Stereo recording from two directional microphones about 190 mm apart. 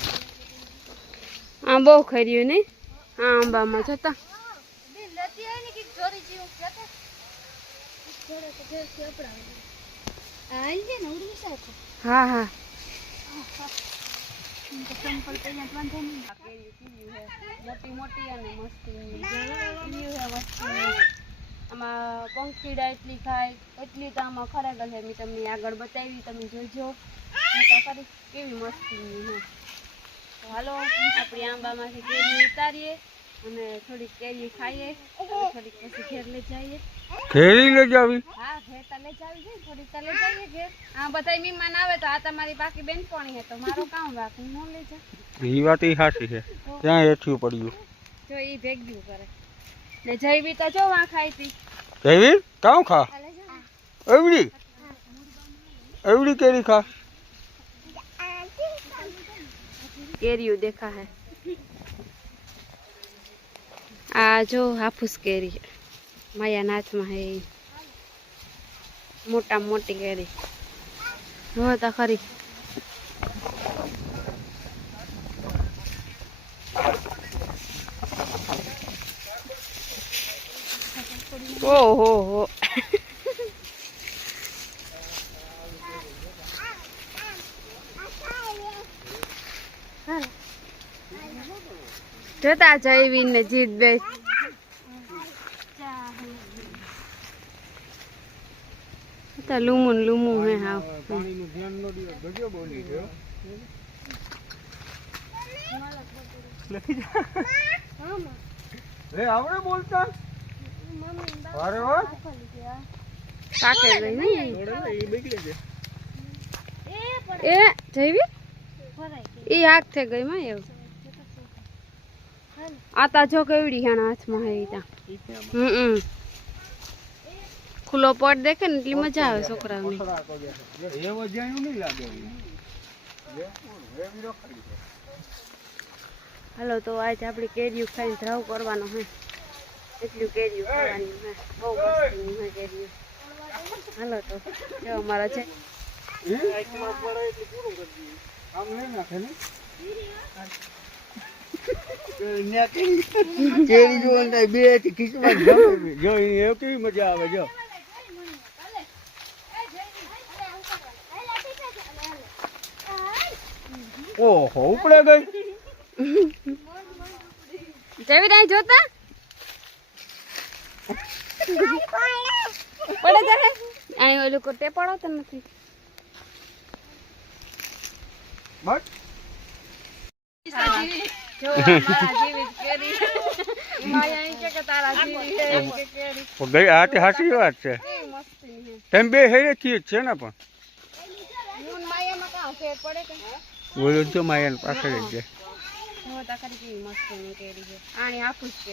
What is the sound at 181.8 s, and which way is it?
Speech, 15° right (ahead or behind).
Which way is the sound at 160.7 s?
25° left (ahead or behind).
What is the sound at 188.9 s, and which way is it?
Speech, 5° right (ahead or behind).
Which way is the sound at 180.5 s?
Centre (ahead or behind).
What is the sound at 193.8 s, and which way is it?
Speech, 5° right (ahead or behind).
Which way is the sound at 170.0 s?
45° left (ahead or behind).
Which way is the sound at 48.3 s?
65° right (ahead or behind).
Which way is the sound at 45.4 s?
5° right (ahead or behind).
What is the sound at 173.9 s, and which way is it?
Speech, 30° right (ahead or behind).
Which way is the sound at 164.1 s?
45° left (ahead or behind).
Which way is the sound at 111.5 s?
10° left (ahead or behind).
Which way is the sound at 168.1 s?
20° right (ahead or behind).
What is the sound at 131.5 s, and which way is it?
Speech, 5° left (ahead or behind).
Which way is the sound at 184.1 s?
20° right (ahead or behind).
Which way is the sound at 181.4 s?
Centre (ahead or behind).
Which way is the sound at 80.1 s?
40° left (ahead or behind).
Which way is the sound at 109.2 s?
25° left (ahead or behind).